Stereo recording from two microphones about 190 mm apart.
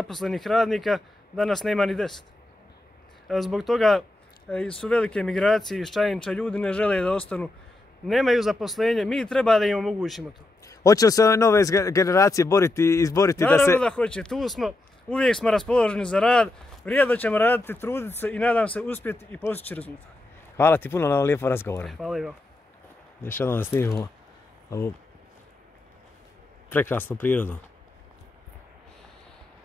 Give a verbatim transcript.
zaposlenih radnika, danas nema ni deset. Zbog toga su velike migracije iz Čajinča, ljudi ne žele da ostanu, nemaju zaposlenje, mi treba da im omogućimo to. Hoće li se nove generacije boriti, izboriti da se... Naravno da hoće, tu smo, uvijek smo raspoloženi za rad, vrijedno ćemo raditi, truditi se i nadam se uspjeti i postići rezultat. Hvala ti puno na ovom lijepom razgovoru. Hvala i vam. Još jednom da snimimo ovu prekrasnu prirodu.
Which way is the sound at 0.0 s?
Centre (ahead or behind).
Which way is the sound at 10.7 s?
20° left (ahead or behind).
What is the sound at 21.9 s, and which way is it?
Speech, centre (ahead or behind).